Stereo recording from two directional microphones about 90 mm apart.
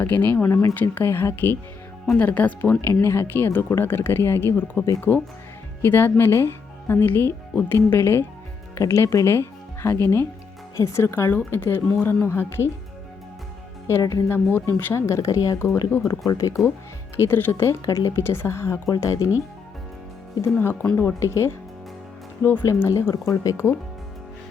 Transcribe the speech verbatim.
ಹಾಗೆಯೇ ಒಣಮೆಣಸಿನ್ಕಾಯಿ ಹಾಕಿ ಒಂದು ಅರ್ಧ ಸ್ಪೂನ್ ಎಣ್ಣೆ ಹಾಕಿ ಅದು ಕೂಡ ಗರ್ಗರಿಯಾಗಿ ಹುರ್ಕೋಬೇಕು. ಇದಾದಮೇಲೆ ನಾನಿಲ್ಲಿ ಉದ್ದಿನಬೇಳೆ, ಕಡಲೆಬೇಳೆ ಹಾಗೆಯೇ ಹೆಸರು ಕಾಳು ಇದು ಮೂರನ್ನು ಹಾಕಿ ಎರಡರಿಂದ ಮೂರು ನಿಮಿಷ ಗರ್ಗರಿಯಾಗೋವರೆಗೂ ಹುರ್ಕೊಳ್ಬೇಕು. ಇದ್ರ ಜೊತೆ ಕಡಲೆ ಬೀಜ ಸಹ ಹಾಕ್ಕೊಳ್ತಾ ಇದ್ದೀನಿ. ಇದನ್ನು ಹಾಕ್ಕೊಂಡು ಒಟ್ಟಿಗೆ ಲೋ ಫ್ಲೇಮ್ನಲ್ಲೇ ಹುರ್ಕೊಳ್ಬೇಕು.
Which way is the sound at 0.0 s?
20° left (ahead or behind).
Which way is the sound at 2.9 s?
30° left (ahead or behind).